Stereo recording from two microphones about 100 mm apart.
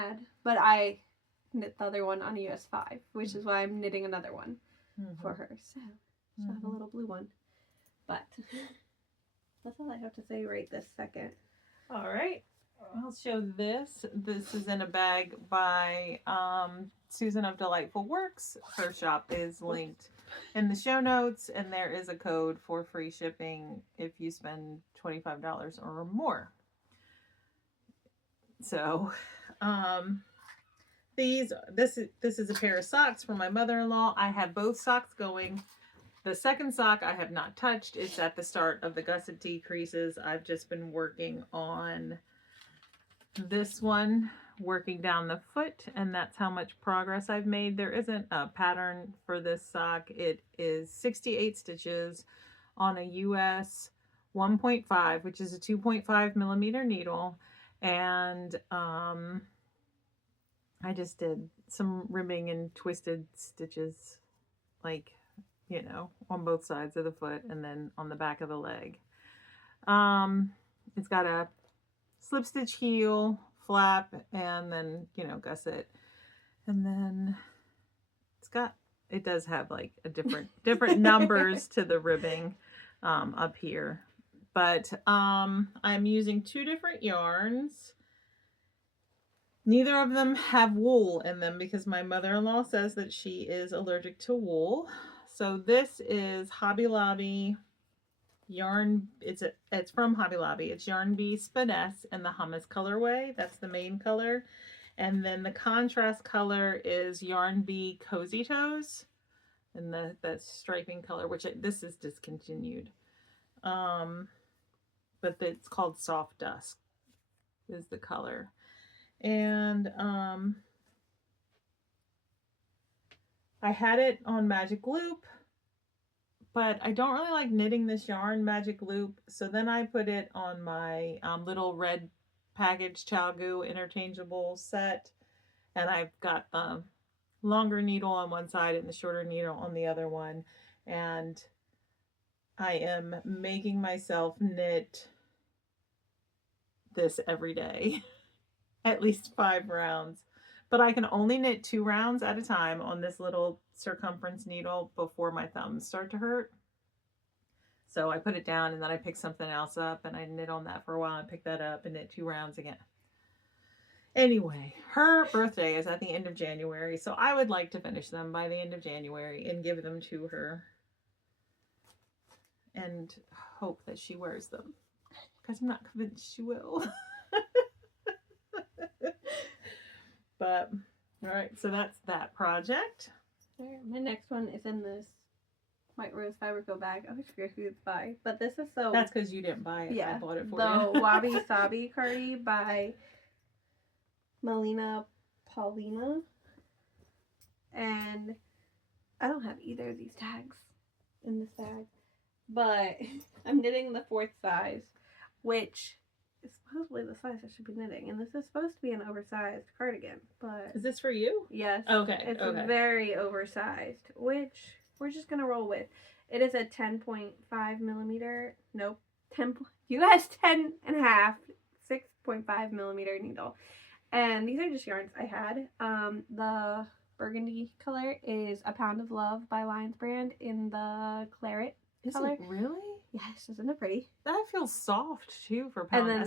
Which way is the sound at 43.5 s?
35° left (ahead or behind).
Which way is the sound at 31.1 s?
35° left (ahead or behind).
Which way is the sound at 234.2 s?
40° left (ahead or behind).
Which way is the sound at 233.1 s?
35° right (ahead or behind).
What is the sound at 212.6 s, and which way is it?
Speech, 20° right (ahead or behind).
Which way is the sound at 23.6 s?
35° left (ahead or behind).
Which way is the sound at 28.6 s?
25° left (ahead or behind).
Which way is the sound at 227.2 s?
45° right (ahead or behind).